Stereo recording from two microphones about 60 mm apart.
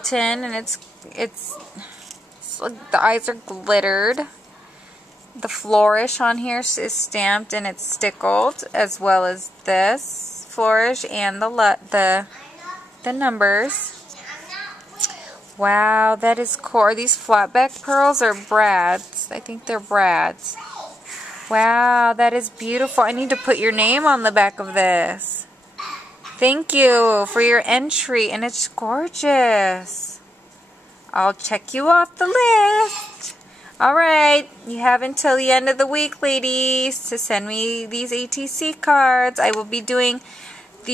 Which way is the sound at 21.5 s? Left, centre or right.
Centre.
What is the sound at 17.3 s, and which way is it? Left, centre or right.
A woman's voice, centre.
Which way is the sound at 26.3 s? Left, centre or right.
Right.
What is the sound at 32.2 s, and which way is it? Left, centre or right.
Speech, centre.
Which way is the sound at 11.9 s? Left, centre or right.
Right.